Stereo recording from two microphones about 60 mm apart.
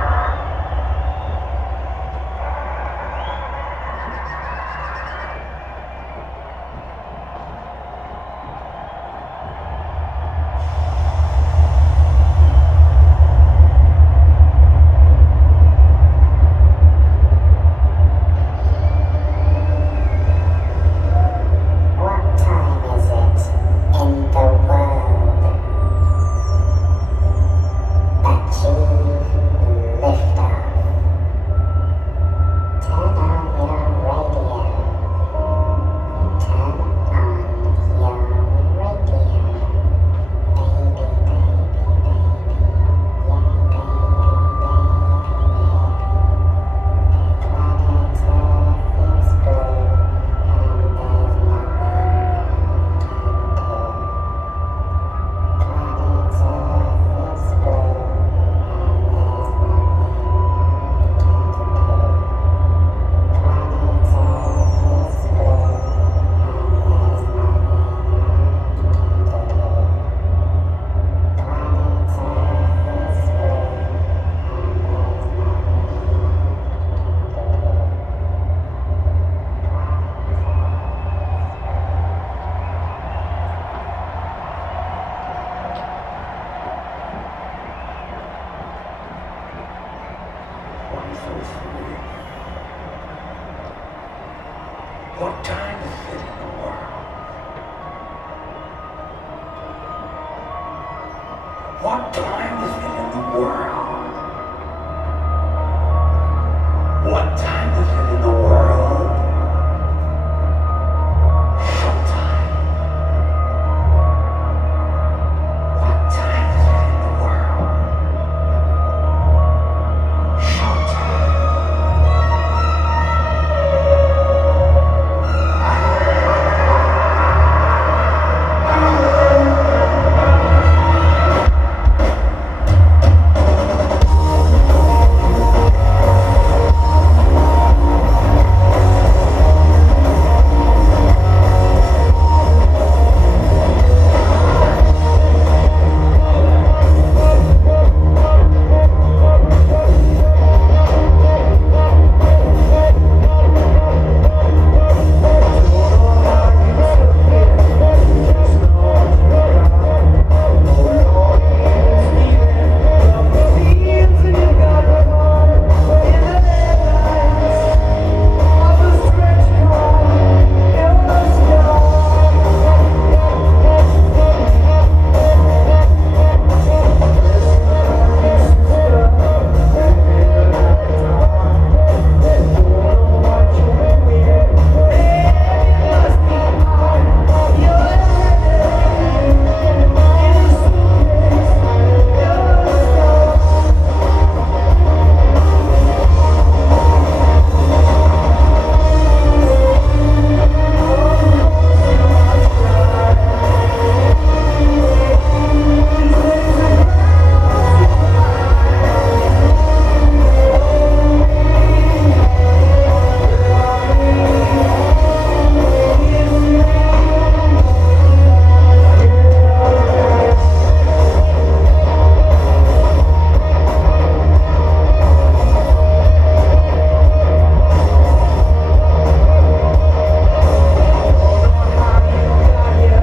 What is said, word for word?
What time is it in the world? What time is it in the world? What time is it in the world? Showtime. What time is it in the world? Showtime.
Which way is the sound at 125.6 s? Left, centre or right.
Centre.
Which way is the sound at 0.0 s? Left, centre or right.
Centre.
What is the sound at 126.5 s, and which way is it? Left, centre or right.
Music, centre.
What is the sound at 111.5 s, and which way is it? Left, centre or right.
Music, centre.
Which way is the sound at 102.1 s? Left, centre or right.
Left.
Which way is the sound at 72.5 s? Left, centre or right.
Centre.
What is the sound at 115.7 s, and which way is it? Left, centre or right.
Music, left.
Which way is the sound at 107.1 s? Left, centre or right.
Centre.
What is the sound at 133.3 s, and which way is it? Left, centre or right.
Music, centre.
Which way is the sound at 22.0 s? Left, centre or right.
Centre.